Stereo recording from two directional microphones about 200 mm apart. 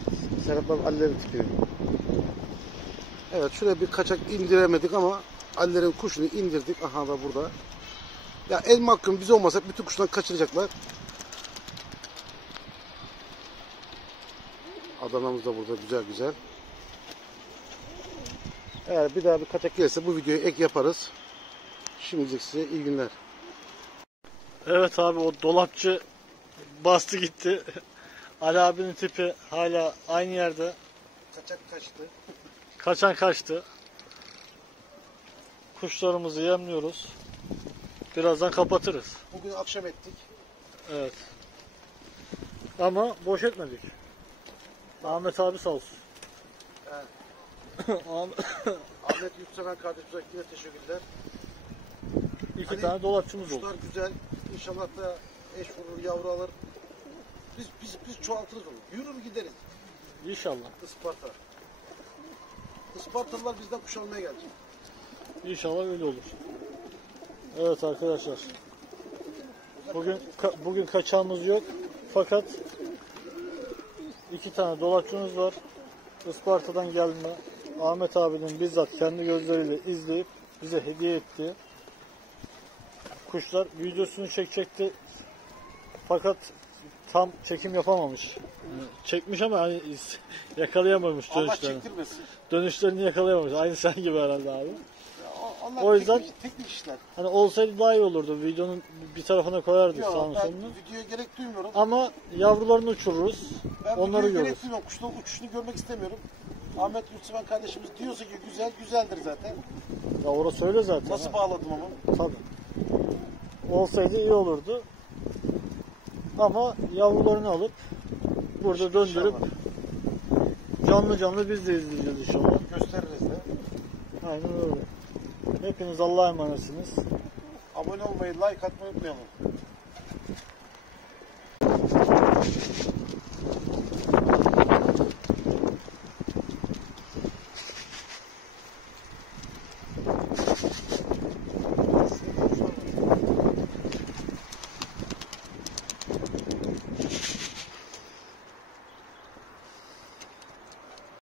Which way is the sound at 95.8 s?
20° right (ahead or behind).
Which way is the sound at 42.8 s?
Centre (ahead or behind).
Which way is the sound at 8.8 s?
20° right (ahead or behind).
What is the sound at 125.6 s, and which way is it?
Speech, 15° right (ahead or behind).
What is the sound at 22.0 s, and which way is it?
Speech, centre (ahead or behind).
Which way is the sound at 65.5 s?
25° right (ahead or behind).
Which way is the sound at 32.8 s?
5° right (ahead or behind).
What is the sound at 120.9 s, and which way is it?
Speech, 15° right (ahead or behind).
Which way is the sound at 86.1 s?
15° right (ahead or behind).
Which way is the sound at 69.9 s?
15° right (ahead or behind).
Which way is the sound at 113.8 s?
15° right (ahead or behind).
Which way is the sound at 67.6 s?
20° right (ahead or behind).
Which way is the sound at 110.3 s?
20° right (ahead or behind).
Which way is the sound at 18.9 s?
5° left (ahead or behind).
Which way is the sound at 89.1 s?
35° right (ahead or behind).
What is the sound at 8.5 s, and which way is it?
Speech, centre (ahead or behind).